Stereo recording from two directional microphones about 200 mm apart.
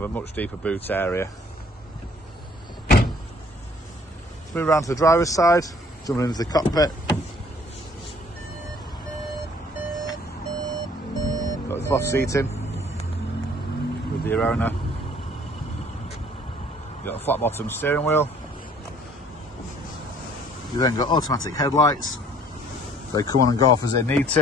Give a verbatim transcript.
A much deeper boot area. Let's move around to the driver's side, jumping into the cockpit. Got the cloth seating with the Arona. You've got a flat bottom steering wheel. You've then got automatic headlights. They come on and go off as they need to.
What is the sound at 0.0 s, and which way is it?
Speech, 10° left (ahead or behind).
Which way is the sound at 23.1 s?
20° left (ahead or behind).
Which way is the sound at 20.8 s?
20° left (ahead or behind).